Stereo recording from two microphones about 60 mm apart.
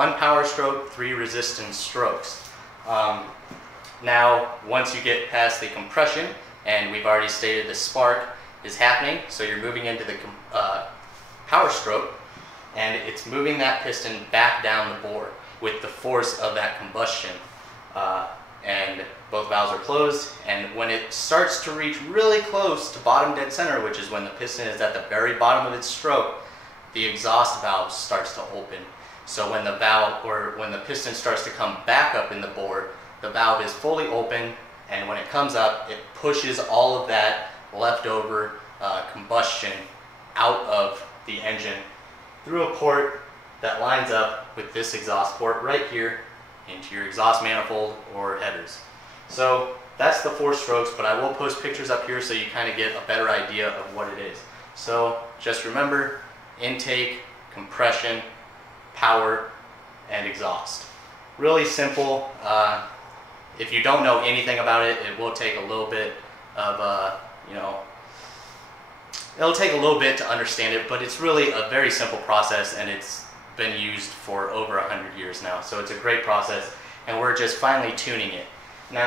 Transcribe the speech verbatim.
One power stroke, three resistance strokes. Um, now, once you get past the compression, and we've already stated the spark is happening, so you're moving into the uh, power stroke, and it's moving that piston back down the bore with the force of that combustion. Uh, and both valves are closed, and when it starts to reach really close to bottom dead center, which is when the piston is at the very bottom of its stroke, the exhaust valve starts to open. So when the valve, or when the piston starts to come back up in the bore, the valve is fully open, and when it comes up, it pushes all of that leftover uh, combustion out of the engine through a port that lines up with this exhaust port right here into your exhaust manifold or headers. So that's the four strokes, but I will post pictures up here so you kind of get a better idea of what it is. So just remember, intake, compression, power, and exhaust. Really simple. Uh, if you don't know anything about it, it will take a little bit of, uh, you know, it'll take a little bit to understand it, but it's really a very simple process, and it's been used for over a hundred years now. So it's a great process, and we're just finally tuning it.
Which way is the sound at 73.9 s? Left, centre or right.
Centre.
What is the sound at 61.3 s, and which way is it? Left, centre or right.
A man's voice, centre.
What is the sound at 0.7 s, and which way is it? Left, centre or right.
Speech, centre.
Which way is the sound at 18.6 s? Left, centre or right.
Centre.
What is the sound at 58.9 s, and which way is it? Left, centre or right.
Speech, centre.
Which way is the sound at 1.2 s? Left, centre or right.
Centre.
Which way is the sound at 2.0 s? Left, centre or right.
Centre.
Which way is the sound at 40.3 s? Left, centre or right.
Centre.